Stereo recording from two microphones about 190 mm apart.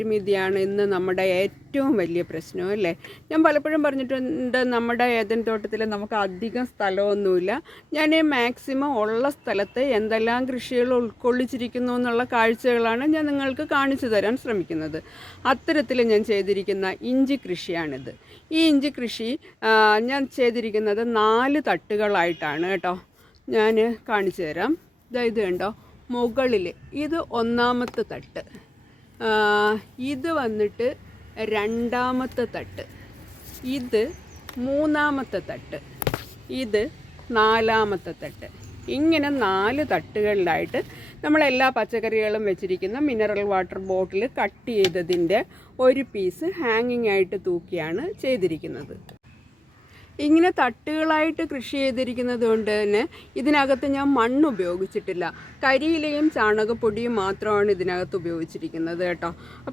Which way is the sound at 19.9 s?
5° left (ahead or behind).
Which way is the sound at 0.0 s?
Centre (ahead or behind).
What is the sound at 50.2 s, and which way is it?
Speech, 5° left (ahead or behind).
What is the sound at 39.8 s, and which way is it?
A woman's voice, 5° right (ahead or behind).